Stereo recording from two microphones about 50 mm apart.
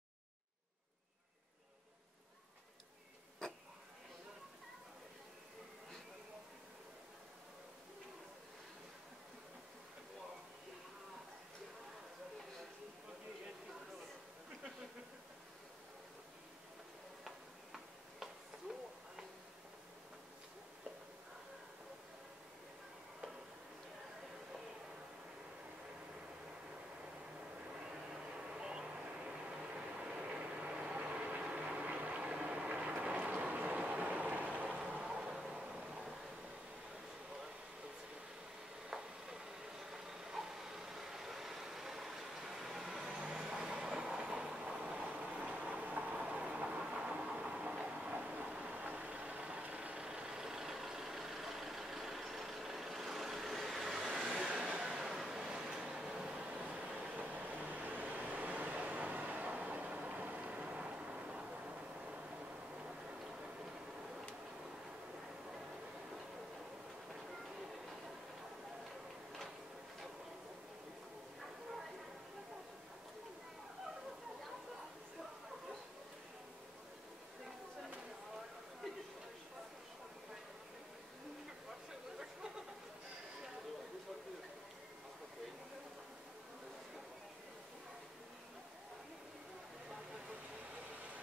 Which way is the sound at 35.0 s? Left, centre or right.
Centre.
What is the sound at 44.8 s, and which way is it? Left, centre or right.
Vehicle, right.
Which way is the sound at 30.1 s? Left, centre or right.
Right.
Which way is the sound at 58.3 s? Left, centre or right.
Right.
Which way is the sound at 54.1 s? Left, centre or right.
Centre.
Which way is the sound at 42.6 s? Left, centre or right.
Centre.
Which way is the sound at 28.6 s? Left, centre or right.
Centre.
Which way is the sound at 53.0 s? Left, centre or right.
Centre.